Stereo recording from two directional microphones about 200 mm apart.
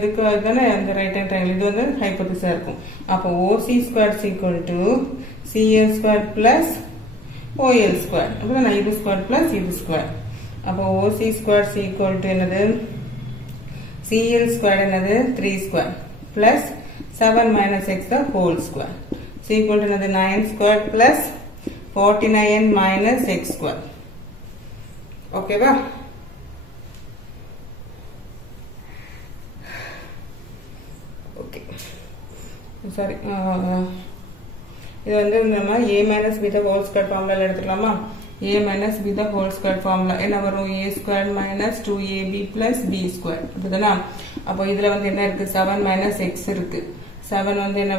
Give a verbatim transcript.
இதுக்கு தானே அந்த ரைட் ஹேண்ட் ட்ரையாங்கிள், இது வந்து ஹைபோதீஸா இருக்கும். அப்போ ஓசி square equal to CL square plus OL square, அப்படின்னா இது ஸ்கொயர் பிளஸ் இது ஸ்கொயர். அப்போ ஓசி ஸ்கொயர் ஈக்குவல் டு என்னது, சிஎல் ஸ்கொயர் என்னது three square plus seven minus X the whole square equal to என்னது nine square plus forty nine minus X square. ஓகேவா? Okay, sorry, இது வந்து நம்ம ஏ minus be the whole square ஃபார்முலால எடுத்துக்கலாமா? ஏ minus be the whole square formula என்ன வரும்? ஏ square minus two AB plus B square. அப்படிதானா? அப்போ இதுல வந்து என்ன இருக்கு? செவன் மைனஸ் எக்ஸ் இருக்கு. செவன் வந்து என்ன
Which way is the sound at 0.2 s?
35° left (ahead or behind).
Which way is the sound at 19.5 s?
35° left (ahead or behind).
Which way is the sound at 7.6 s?
40° left (ahead or behind).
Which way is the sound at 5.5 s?
40° left (ahead or behind).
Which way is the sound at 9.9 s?
40° left (ahead or behind).